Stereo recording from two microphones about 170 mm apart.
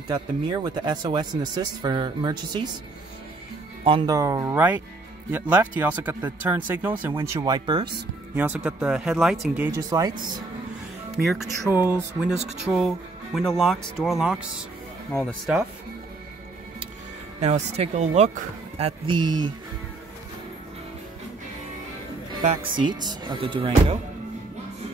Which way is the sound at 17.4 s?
40° right (ahead or behind).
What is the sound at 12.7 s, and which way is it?
Speech, centre (ahead or behind).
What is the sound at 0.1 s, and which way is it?
Speech, 25° right (ahead or behind).